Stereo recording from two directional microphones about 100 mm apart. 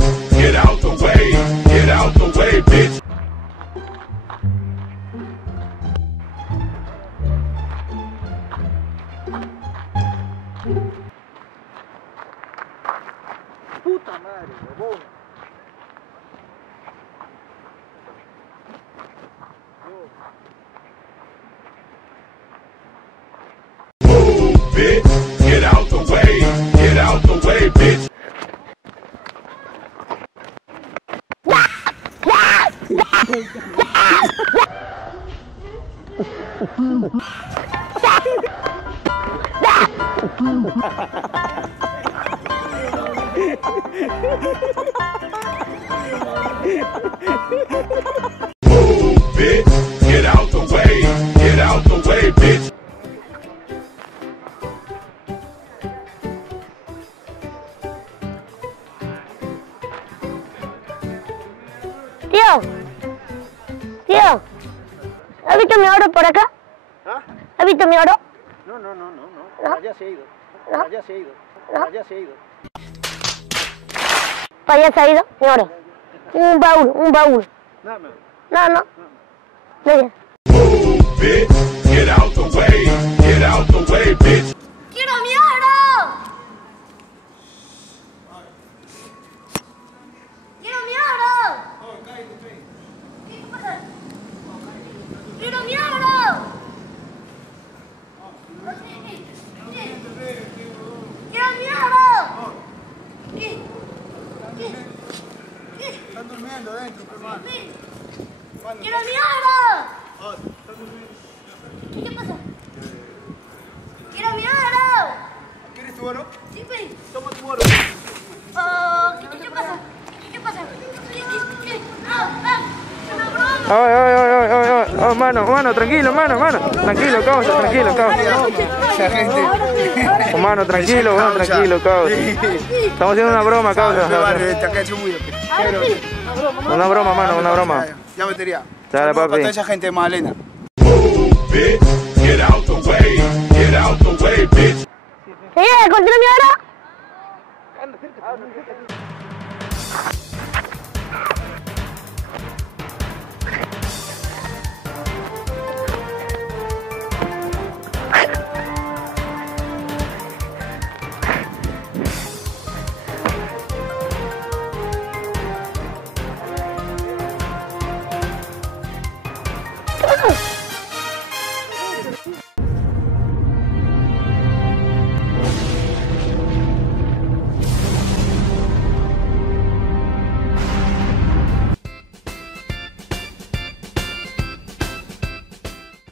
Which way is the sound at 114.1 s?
25° right (ahead or behind).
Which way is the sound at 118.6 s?
Centre (ahead or behind).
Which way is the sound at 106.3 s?
10° left (ahead or behind).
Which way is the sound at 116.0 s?
5° left (ahead or behind).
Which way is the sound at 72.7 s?
Centre (ahead or behind).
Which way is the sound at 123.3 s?
Centre (ahead or behind).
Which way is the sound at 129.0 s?
5° left (ahead or behind).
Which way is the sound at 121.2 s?
10° right (ahead or behind).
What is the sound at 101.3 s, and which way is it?
Children playing, 20° right (ahead or behind).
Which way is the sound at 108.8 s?
20° right (ahead or behind).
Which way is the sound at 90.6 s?
30° right (ahead or behind).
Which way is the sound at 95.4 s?
15° right (ahead or behind).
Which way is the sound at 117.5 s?
Centre (ahead or behind).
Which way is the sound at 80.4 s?
Centre (ahead or behind).